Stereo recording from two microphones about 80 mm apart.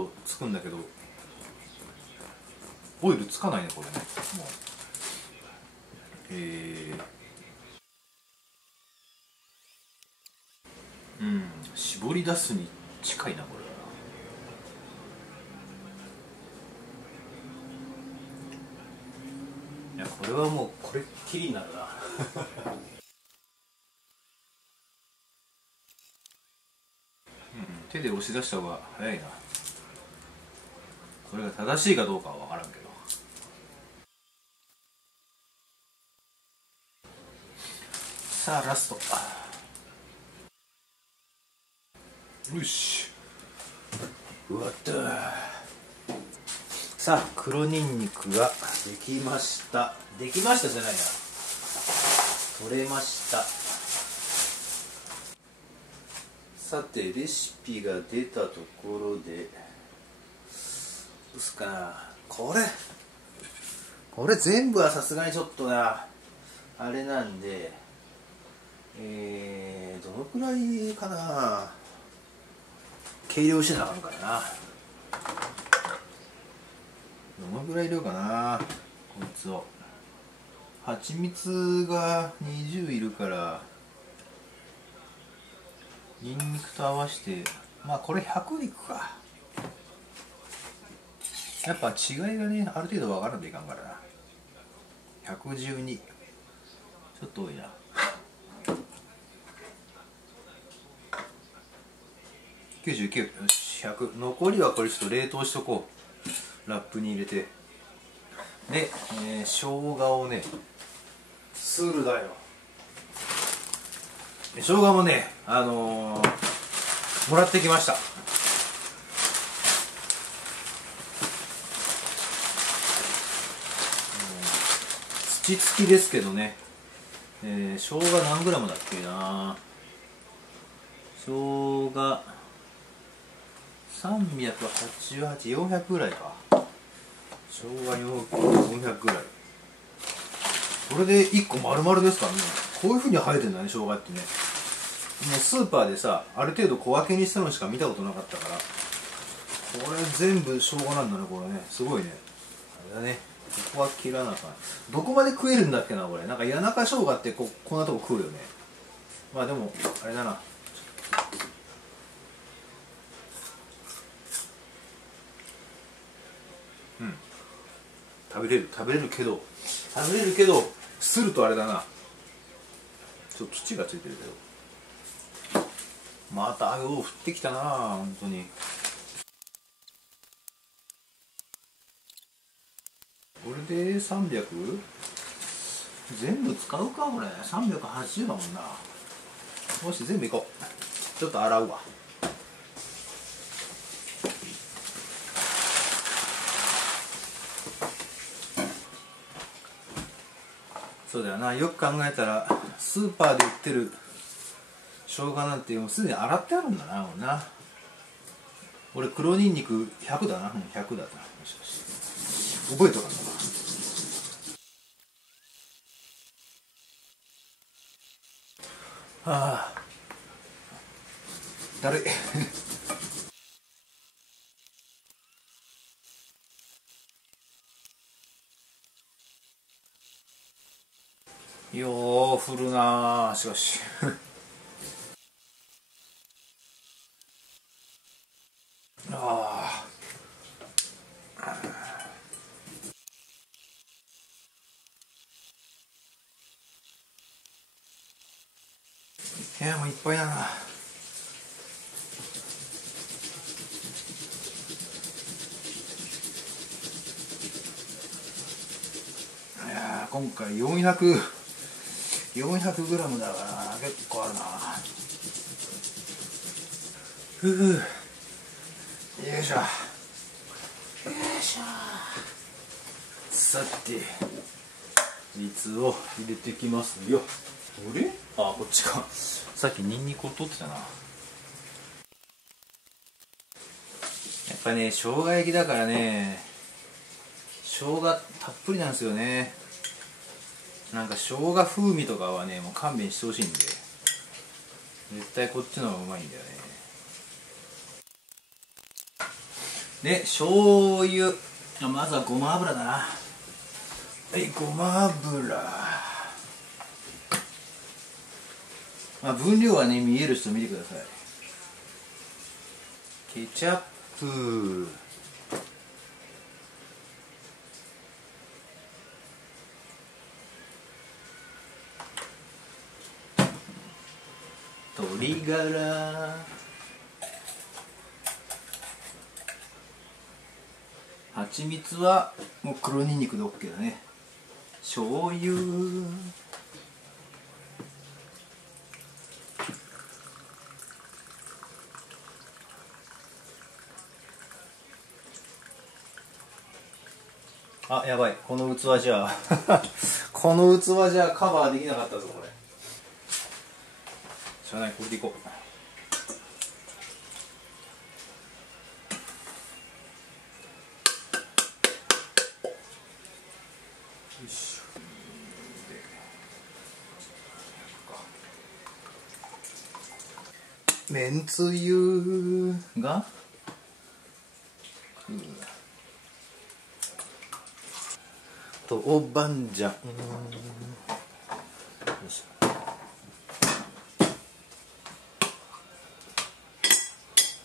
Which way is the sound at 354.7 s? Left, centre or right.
Right.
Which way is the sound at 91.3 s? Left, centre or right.
Centre.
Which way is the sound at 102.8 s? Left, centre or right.
Centre.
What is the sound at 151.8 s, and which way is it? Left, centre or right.
Speech, right.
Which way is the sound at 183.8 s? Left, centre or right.
Right.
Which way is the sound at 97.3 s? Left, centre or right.
Centre.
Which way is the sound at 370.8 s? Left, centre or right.
Right.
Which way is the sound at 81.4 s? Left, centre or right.
Centre.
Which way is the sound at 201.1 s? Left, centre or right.
Right.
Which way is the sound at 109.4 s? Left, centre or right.
Centre.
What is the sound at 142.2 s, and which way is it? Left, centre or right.
Speech, centre.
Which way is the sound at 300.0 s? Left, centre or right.
Centre.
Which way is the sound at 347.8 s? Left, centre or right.
Centre.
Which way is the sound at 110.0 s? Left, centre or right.
Right.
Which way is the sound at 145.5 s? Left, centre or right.
Right.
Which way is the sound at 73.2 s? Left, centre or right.
Right.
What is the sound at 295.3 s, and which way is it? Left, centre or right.
Speech, right.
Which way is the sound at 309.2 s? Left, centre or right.
Centre.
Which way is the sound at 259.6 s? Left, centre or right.
Centre.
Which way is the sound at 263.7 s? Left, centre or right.
Centre.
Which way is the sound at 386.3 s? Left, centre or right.
Centre.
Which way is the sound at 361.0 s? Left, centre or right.
Centre.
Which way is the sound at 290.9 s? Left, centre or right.
Centre.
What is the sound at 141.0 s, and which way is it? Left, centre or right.
Speech, centre.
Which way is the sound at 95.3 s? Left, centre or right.
Centre.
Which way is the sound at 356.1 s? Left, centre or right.
Centre.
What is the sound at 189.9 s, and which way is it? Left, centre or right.
Speech, right.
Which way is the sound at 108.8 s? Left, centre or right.
Centre.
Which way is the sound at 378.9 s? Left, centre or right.
Right.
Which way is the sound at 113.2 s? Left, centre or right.
Centre.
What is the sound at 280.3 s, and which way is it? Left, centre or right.
Speech, centre.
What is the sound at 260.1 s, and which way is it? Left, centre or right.
Speech, centre.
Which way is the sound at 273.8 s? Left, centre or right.
Right.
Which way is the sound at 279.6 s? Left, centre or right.
Right.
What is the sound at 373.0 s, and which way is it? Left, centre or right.
Speech, centre.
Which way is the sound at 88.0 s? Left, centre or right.
Centre.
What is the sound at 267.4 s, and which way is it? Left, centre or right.
Speech, right.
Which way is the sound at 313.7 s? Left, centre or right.
Right.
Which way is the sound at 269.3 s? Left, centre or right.
Right.